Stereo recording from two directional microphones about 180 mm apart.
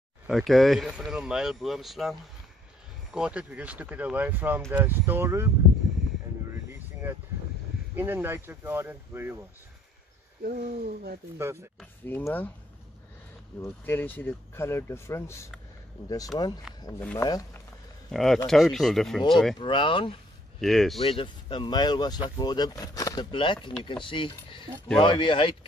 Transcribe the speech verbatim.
Okay. Here a little male boomslang. Caught it, we just took it away from the storeroom and we're releasing it in a nature garden where it was. Oh, what is perfect. The female, you will clearly see the color difference in this one and the male. Ah, like total difference, more eh? Brown. Yes. Where the uh, male was like more the, the black, and you can see why yeah. we hate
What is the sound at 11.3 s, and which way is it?
Speech, 15° right (ahead or behind).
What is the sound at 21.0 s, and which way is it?
Speech, 30° left (ahead or behind).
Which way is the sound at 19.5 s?
25° left (ahead or behind).